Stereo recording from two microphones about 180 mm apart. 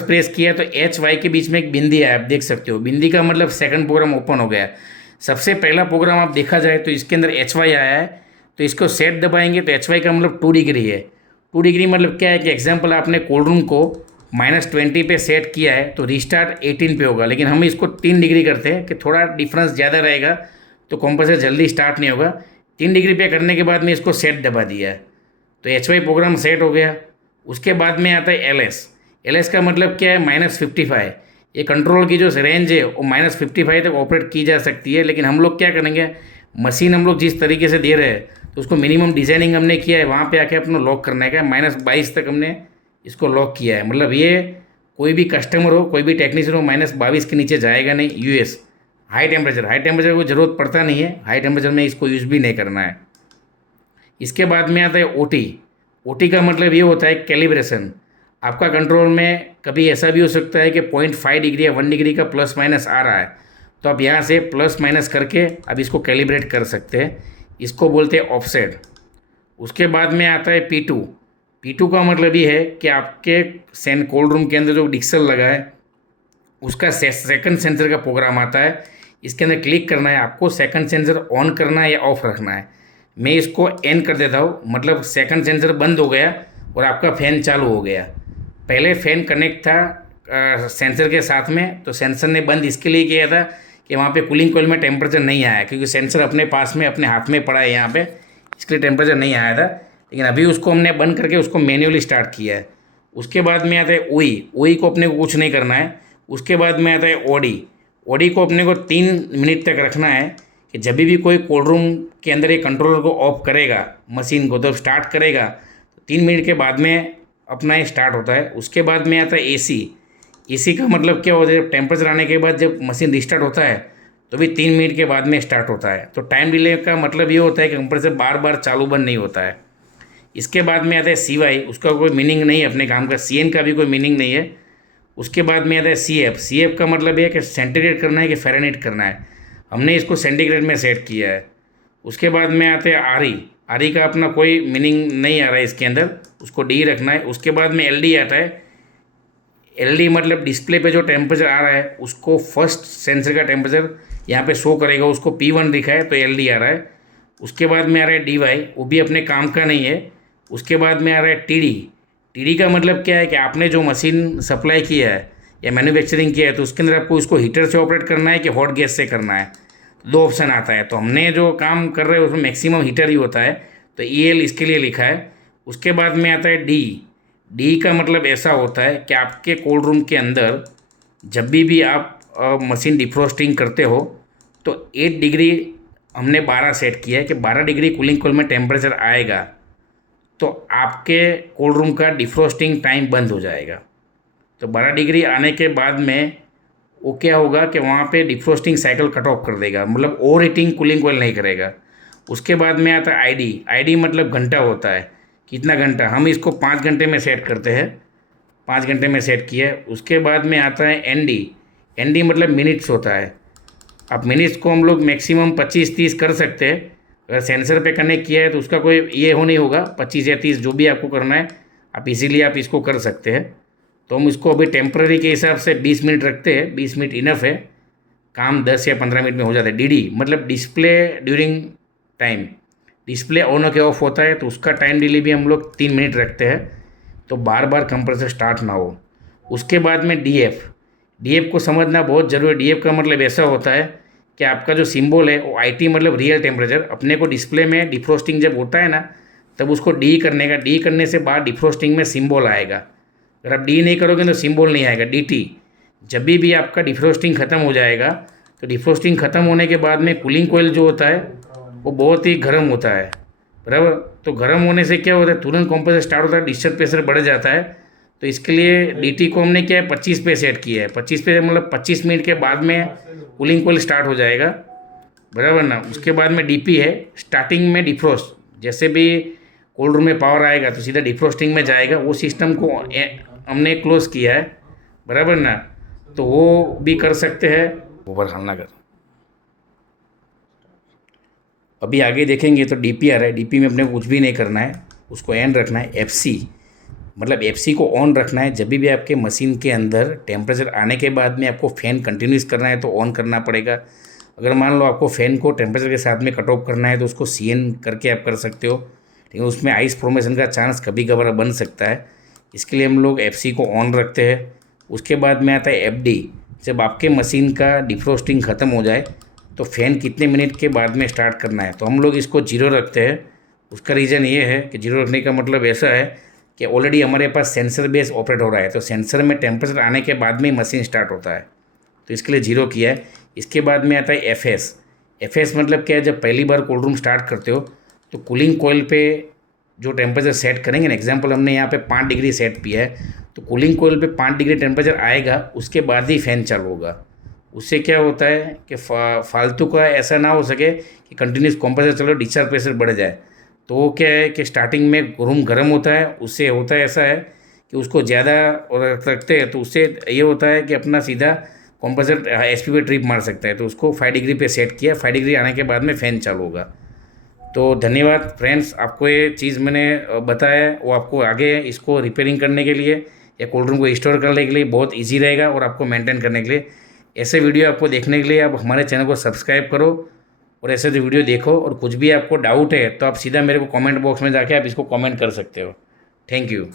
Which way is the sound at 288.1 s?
30° left (ahead or behind).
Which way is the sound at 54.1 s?
55° left (ahead or behind).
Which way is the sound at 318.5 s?
50° left (ahead or behind).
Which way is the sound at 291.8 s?
45° left (ahead or behind).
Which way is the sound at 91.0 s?
50° left (ahead or behind).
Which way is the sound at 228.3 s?
55° left (ahead or behind).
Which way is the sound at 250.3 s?
50° left (ahead or behind).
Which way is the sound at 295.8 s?
50° left (ahead or behind).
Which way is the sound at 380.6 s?
50° left (ahead or behind).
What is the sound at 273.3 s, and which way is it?
Speech, 55° left (ahead or behind).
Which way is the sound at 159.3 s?
50° left (ahead or behind).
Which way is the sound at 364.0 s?
55° left (ahead or behind).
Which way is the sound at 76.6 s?
55° left (ahead or behind).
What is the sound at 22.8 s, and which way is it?
Speech, 50° left (ahead or behind).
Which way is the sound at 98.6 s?
60° left (ahead or behind).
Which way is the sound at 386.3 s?
55° left (ahead or behind).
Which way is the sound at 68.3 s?
50° left (ahead or behind).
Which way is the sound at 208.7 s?
50° left (ahead or behind).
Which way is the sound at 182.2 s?
50° left (ahead or behind).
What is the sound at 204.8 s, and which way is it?
Speech, 55° left (ahead or behind).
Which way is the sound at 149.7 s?
50° left (ahead or behind).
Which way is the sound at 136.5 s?
45° left (ahead or behind).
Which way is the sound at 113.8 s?
45° left (ahead or behind).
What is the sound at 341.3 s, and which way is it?
Speech, 55° left (ahead or behind).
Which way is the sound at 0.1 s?
55° left (ahead or behind).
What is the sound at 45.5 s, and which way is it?
Speech, 50° left (ahead or behind).